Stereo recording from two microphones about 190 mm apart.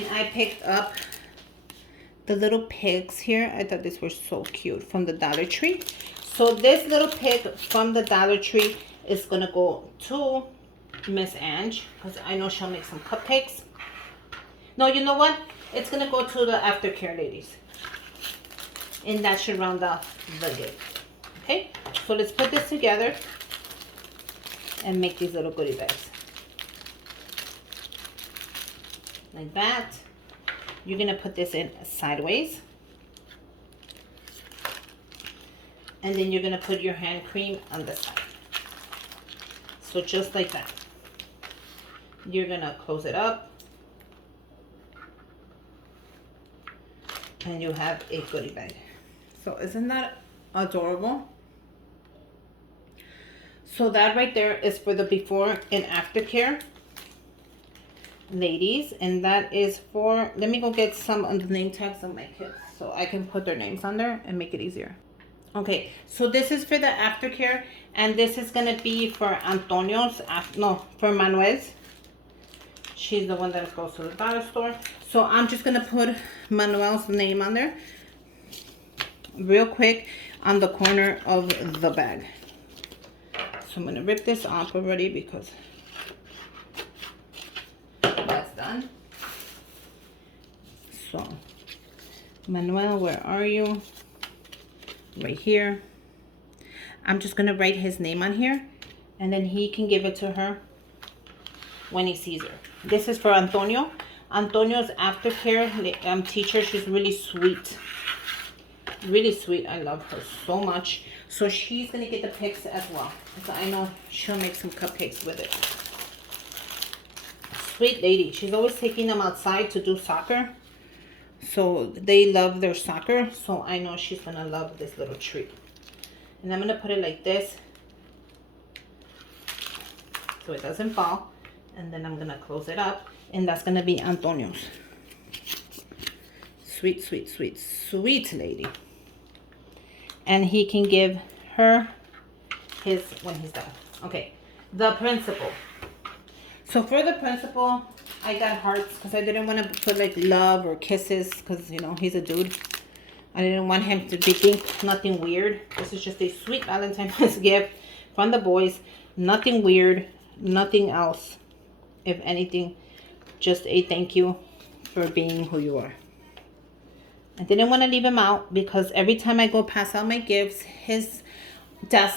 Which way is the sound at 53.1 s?
90° left.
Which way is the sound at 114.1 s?
60° left (ahead or behind).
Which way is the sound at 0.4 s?
55° left (ahead or behind).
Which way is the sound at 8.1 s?
45° left (ahead or behind).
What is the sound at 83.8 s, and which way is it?
Speech, 60° left (ahead or behind).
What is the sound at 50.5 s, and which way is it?
Speech, 65° left (ahead or behind).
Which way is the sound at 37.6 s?
20° left (ahead or behind).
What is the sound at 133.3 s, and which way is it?
Speech, 40° left (ahead or behind).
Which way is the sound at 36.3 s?
40° left (ahead or behind).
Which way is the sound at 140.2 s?
45° left (ahead or behind).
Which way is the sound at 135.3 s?
50° left (ahead or behind).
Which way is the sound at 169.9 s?
60° left (ahead or behind).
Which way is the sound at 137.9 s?
60° left (ahead or behind).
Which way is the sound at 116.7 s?
35° left (ahead or behind).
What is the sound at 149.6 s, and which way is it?
Speech, 55° left (ahead or behind).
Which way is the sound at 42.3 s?
35° left (ahead or behind).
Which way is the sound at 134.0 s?
65° left (ahead or behind).